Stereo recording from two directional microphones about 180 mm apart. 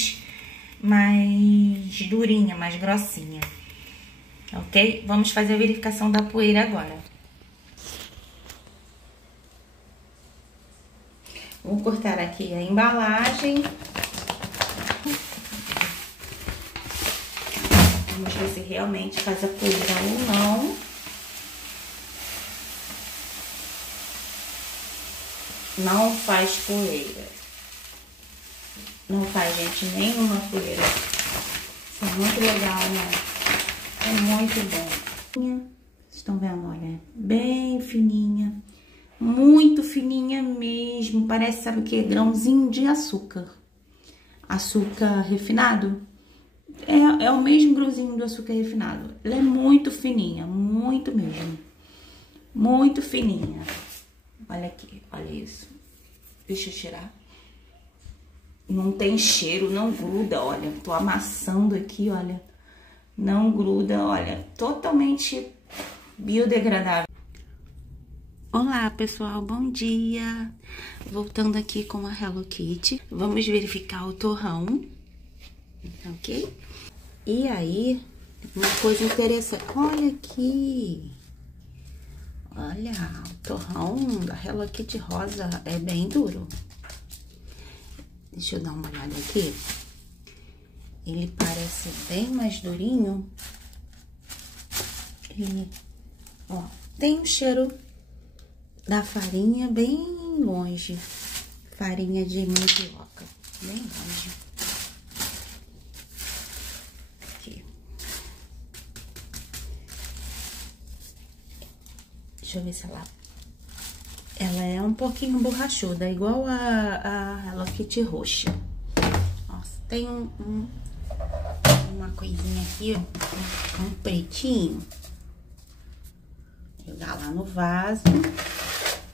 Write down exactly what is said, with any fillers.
mais durinha, mais grossinha. Ok? Vamos fazer a verificação da poeira agora. Vou cortar aqui a embalagem. Vamos ver se realmente faz a poeira ou não. Não faz poeira. Não faz, gente, nenhuma poeira. Isso é muito legal, né? É muito bom. Vocês estão vendo, olha, bem fininha. Muito fininha mesmo. Parece, sabe o que? Grãozinho de açúcar. Açúcar refinado. É, é o mesmo grãozinho do açúcar refinado. Ela é muito fininha, muito mesmo. Muito fininha. Olha aqui, olha isso. Deixa eu tirar. Não tem cheiro, não gruda, olha. Tô amassando aqui, olha. Não gruda, olha. Totalmente biodegradável. Olá, pessoal, bom dia! Voltando aqui com a Hello Kitty, vamos verificar o torrão, ok? E aí, uma coisa interessante, olha aqui! Olha, o torrão da Hello Kitty rosa é bem duro. Deixa eu dar uma olhada aqui. Ele parece bem mais durinho. Ele, ó, tem um cheiro da farinha bem longe. Farinha de mandioca, bem longe. Aqui. Deixa eu ver se ela... Ela é um pouquinho borrachuda, igual a, a Hello Kitty roxa. Nossa, tem um, um, uma coisinha aqui, ó, um pretinho. Vou jogar lá no vaso.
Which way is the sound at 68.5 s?
10° left (ahead or behind).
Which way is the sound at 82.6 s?
5° left (ahead or behind).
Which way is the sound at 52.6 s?
25° left (ahead or behind).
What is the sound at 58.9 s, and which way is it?
Speech, 20° left (ahead or behind).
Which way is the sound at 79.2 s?
20° left (ahead or behind).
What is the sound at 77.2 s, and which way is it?
Speech, 10° left (ahead or behind).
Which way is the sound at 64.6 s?
20° left (ahead or behind).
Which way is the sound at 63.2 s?
15° left (ahead or behind).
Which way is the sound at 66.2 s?
20° left (ahead or behind).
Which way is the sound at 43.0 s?
25° left (ahead or behind).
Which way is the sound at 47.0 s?
30° left (ahead or behind).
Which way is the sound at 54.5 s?
15° left (ahead or behind).